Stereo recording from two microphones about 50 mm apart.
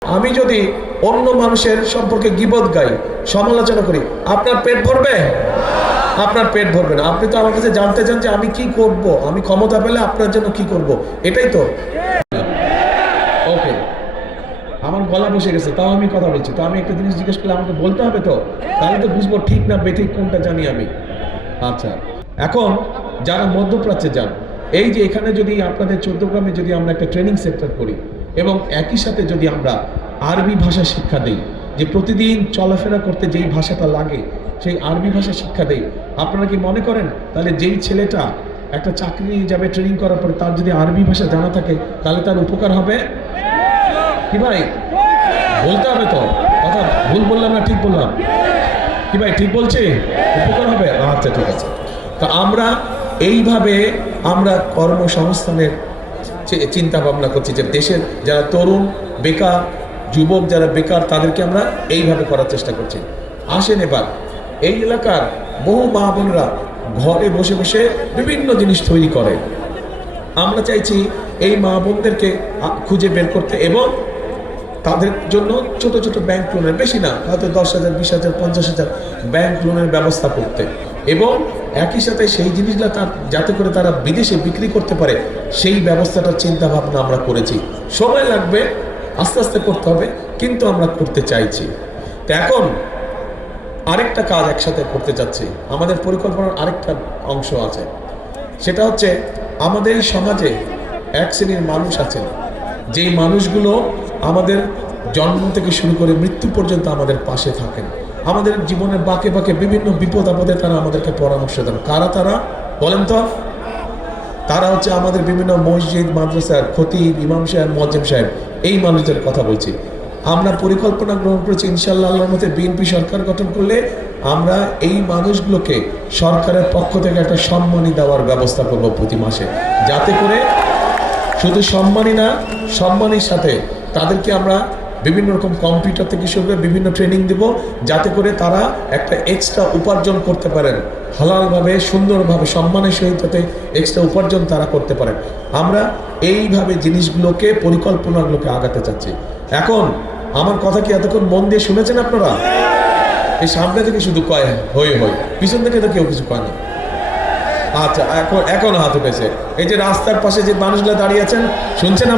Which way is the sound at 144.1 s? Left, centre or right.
Centre.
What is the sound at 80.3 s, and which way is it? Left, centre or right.
A man's voice, left.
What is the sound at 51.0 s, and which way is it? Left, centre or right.
A man's voice, centre.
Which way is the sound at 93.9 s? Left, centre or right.
Left.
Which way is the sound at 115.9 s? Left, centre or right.
Centre.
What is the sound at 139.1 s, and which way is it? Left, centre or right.
A man's voice, left.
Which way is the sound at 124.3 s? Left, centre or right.
Centre.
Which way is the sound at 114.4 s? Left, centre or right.
Centre.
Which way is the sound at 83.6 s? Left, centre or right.
Centre.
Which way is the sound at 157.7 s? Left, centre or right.
Centre.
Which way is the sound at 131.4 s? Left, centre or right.
Left.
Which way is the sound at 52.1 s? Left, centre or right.
Centre.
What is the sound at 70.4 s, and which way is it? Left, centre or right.
A man's voice, left.